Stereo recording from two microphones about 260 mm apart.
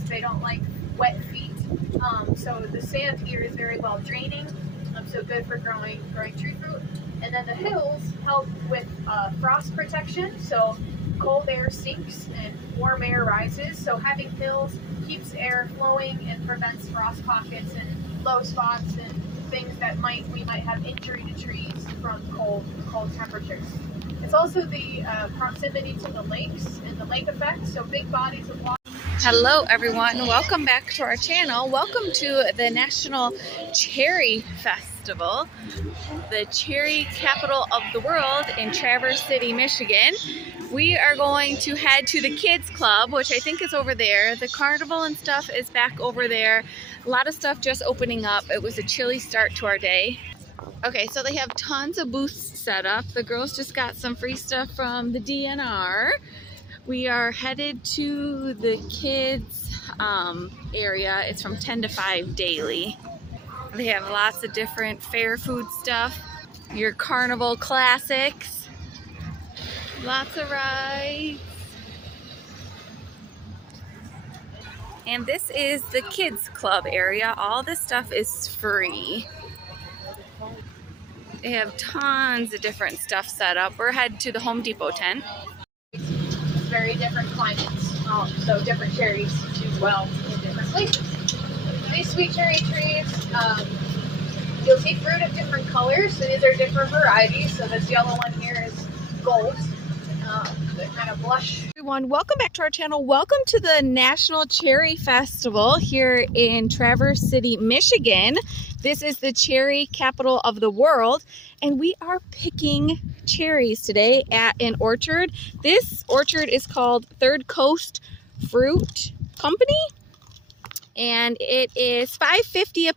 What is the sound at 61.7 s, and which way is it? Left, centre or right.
Speech, centre.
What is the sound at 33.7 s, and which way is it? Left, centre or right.
Speech, centre.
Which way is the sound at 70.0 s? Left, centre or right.
Centre.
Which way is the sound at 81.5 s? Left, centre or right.
Right.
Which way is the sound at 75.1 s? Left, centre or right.
Centre.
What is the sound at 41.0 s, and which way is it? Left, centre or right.
A woman's voice, centre.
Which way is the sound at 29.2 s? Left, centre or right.
Centre.